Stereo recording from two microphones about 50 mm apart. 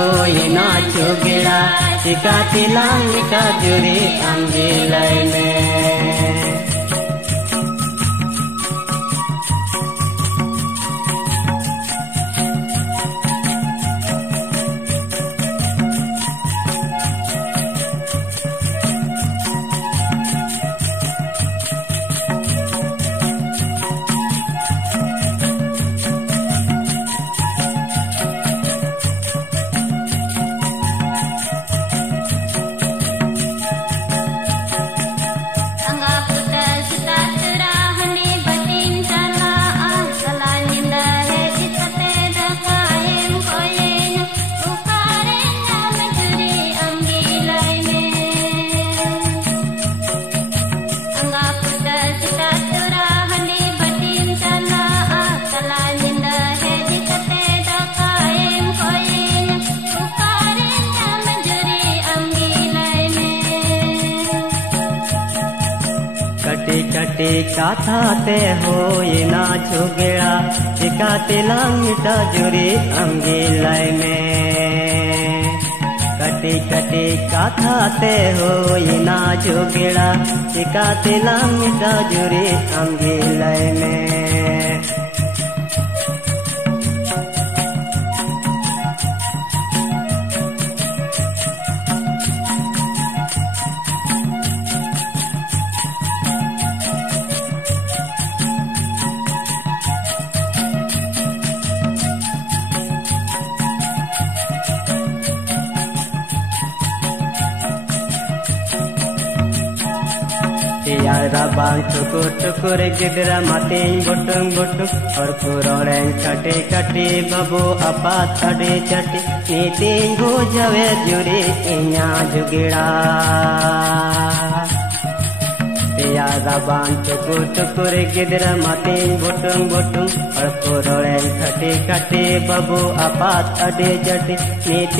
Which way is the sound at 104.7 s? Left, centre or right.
Right.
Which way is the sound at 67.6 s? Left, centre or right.
Right.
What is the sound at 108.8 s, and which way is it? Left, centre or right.
Music, right.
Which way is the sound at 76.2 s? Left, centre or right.
Right.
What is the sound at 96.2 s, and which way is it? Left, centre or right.
Music, right.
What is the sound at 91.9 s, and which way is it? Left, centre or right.
Music, right.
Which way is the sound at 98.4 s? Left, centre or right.
Right.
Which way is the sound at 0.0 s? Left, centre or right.
Right.